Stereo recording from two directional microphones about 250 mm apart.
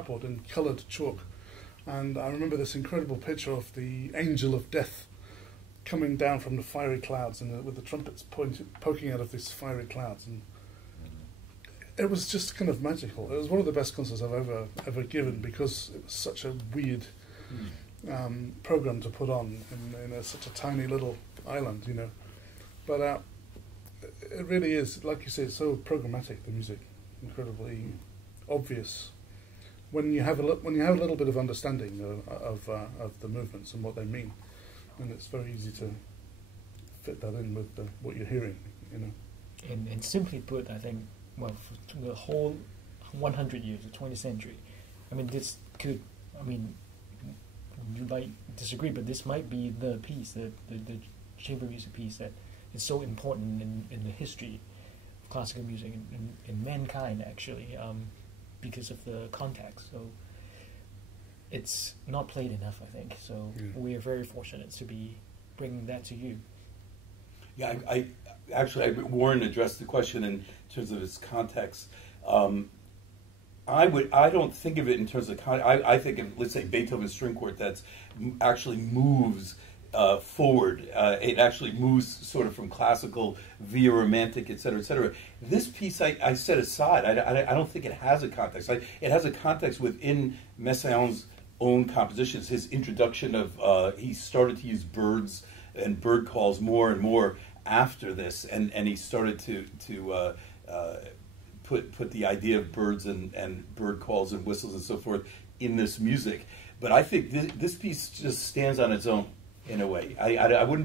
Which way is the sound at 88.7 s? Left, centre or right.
Left.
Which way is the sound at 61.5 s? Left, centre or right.
Right.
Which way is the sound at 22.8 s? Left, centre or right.
Centre.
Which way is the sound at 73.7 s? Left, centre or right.
Left.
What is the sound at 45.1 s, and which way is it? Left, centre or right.
Speech, right.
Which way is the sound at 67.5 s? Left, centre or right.
Left.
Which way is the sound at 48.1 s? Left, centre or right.
Right.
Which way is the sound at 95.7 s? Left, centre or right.
Left.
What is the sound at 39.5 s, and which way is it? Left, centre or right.
Speech, right.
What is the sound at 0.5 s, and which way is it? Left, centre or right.
Speech, centre.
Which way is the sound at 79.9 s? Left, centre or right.
Left.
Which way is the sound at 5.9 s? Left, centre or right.
Centre.